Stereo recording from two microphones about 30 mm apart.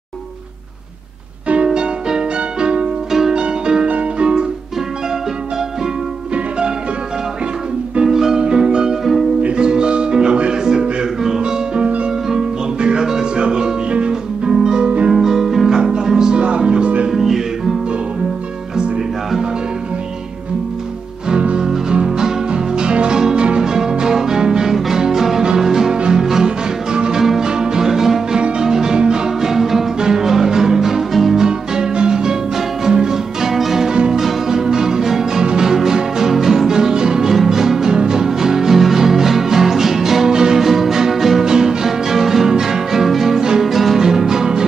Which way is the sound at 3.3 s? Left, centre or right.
Right.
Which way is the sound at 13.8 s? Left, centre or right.
Right.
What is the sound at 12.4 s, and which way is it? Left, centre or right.
Music, right.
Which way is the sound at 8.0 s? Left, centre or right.
Centre.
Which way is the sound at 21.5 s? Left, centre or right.
Centre.